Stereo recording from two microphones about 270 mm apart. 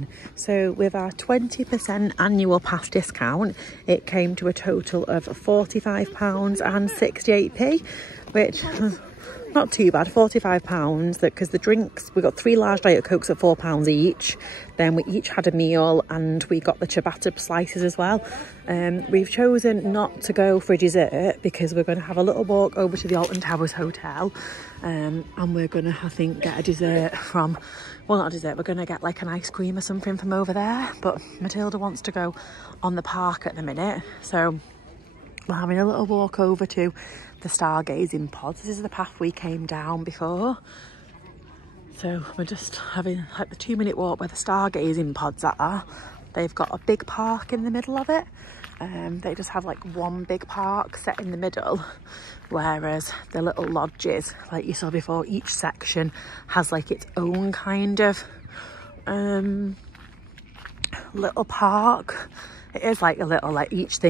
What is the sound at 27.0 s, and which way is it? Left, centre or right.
Speech, centre.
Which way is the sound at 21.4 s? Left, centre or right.
Centre.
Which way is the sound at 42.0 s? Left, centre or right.
Left.